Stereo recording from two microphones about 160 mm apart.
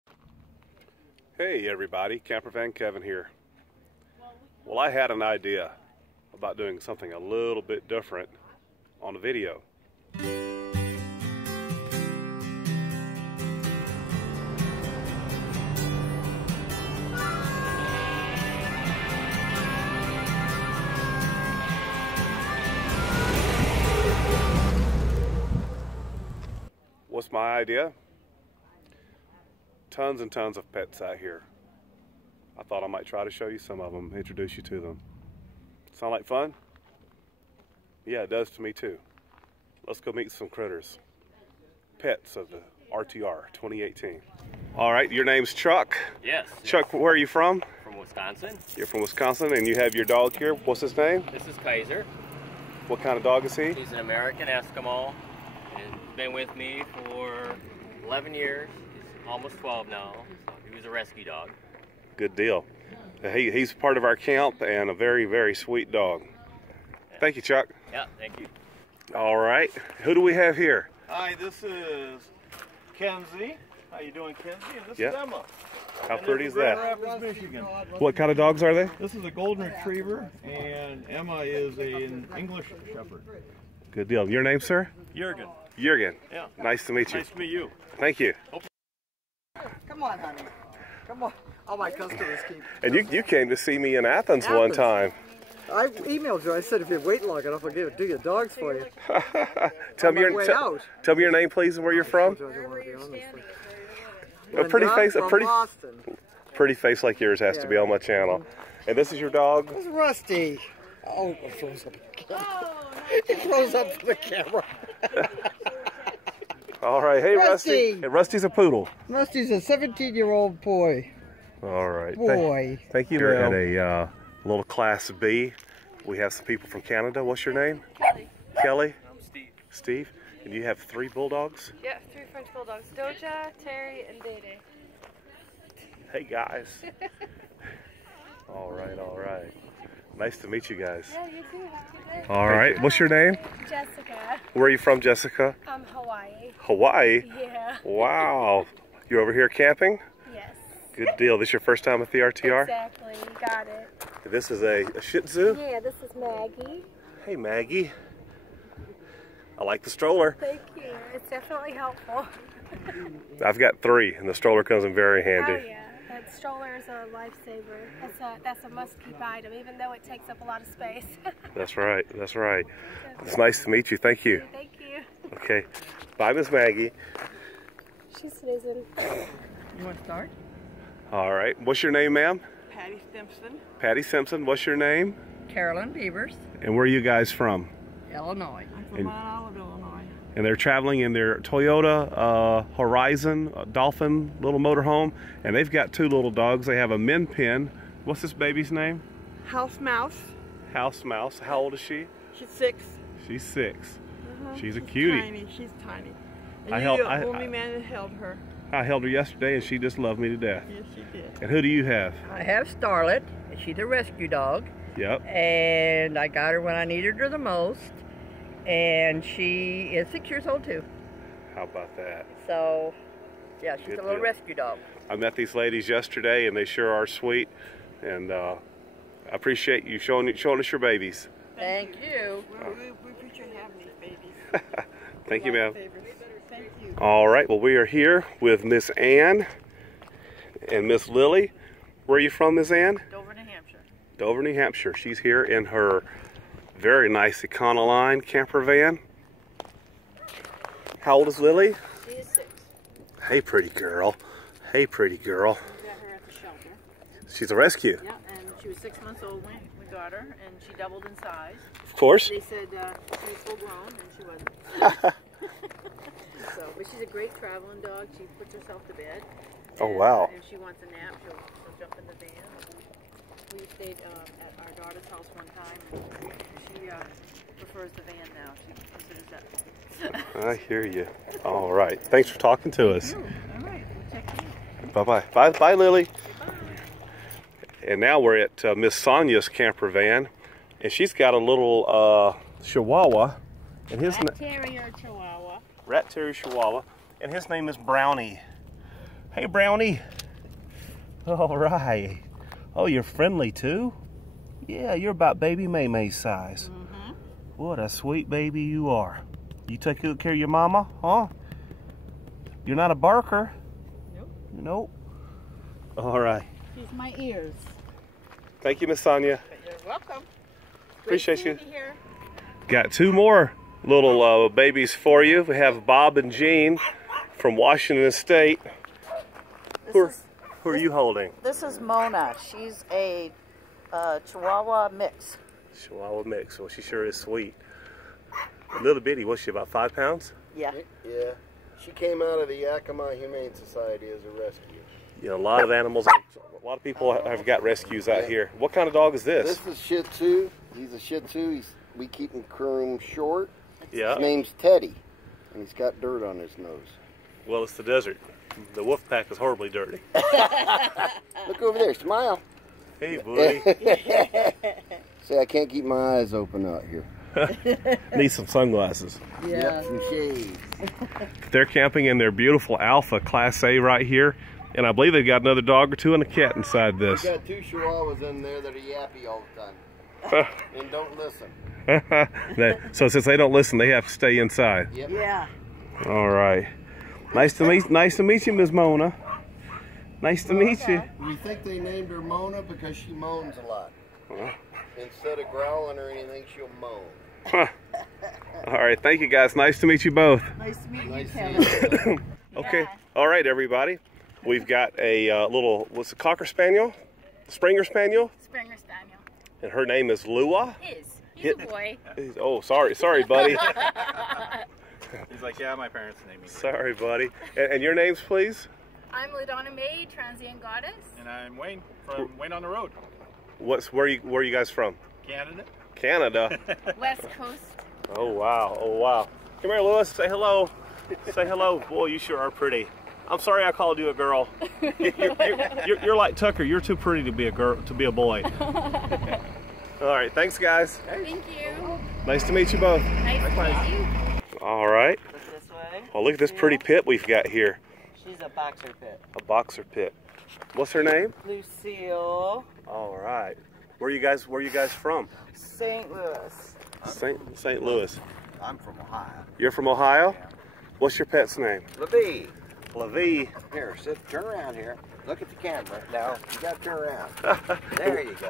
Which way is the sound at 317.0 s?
30° left (ahead or behind).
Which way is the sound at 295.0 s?
50° left (ahead or behind).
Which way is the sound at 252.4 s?
40° left (ahead or behind).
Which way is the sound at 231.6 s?
20° left (ahead or behind).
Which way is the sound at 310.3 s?
10° right (ahead or behind).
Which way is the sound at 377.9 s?
25° right (ahead or behind).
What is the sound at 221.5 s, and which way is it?
Speech, 5° right (ahead or behind).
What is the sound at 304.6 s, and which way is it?
Speech, 10° right (ahead or behind).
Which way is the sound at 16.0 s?
Centre (ahead or behind).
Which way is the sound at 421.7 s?
Centre (ahead or behind).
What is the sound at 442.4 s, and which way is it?
Speech, 60° right (ahead or behind).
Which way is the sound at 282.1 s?
Centre (ahead or behind).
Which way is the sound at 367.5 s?
60° right (ahead or behind).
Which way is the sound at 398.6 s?
5° left (ahead or behind).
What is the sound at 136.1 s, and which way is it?
Speech, 5° right (ahead or behind).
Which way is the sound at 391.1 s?
45° left (ahead or behind).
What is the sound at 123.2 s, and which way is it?
Speech, 5° left (ahead or behind).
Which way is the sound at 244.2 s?
5° right (ahead or behind).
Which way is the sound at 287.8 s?
5° right (ahead or behind).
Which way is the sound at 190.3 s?
Centre (ahead or behind).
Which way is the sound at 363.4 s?
40° right (ahead or behind).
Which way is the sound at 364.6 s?
55° right (ahead or behind).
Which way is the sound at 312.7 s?
10° right (ahead or behind).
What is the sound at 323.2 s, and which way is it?
Speech, centre (ahead or behind).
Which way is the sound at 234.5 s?
Centre (ahead or behind).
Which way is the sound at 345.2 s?
10° right (ahead or behind).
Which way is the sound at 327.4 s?
5° right (ahead or behind).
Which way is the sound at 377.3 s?
50° right (ahead or behind).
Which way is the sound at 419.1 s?
20° left (ahead or behind).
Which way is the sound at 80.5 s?
40° right (ahead or behind).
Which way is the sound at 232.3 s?
Centre (ahead or behind).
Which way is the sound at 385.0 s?
20° right (ahead or behind).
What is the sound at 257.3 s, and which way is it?
Speech, 20° right (ahead or behind).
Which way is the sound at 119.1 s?
70° left (ahead or behind).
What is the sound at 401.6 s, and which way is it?
A woman's voice, 20° left (ahead or behind).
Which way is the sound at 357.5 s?
Centre (ahead or behind).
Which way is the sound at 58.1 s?
15° left (ahead or behind).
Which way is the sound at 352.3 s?
20° right (ahead or behind).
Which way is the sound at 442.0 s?
60° right (ahead or behind).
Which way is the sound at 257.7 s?
20° right (ahead or behind).